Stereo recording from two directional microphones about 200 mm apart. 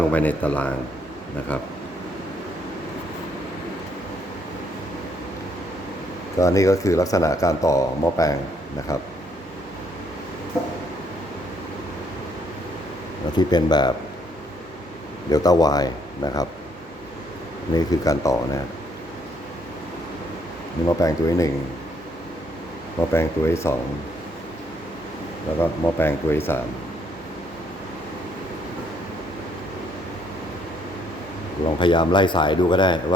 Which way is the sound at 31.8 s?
25° left (ahead or behind).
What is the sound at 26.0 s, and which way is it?
Speech, 10° left (ahead or behind).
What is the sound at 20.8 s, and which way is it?
Speech, 15° left (ahead or behind).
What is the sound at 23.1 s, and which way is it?
Speech, 15° left (ahead or behind).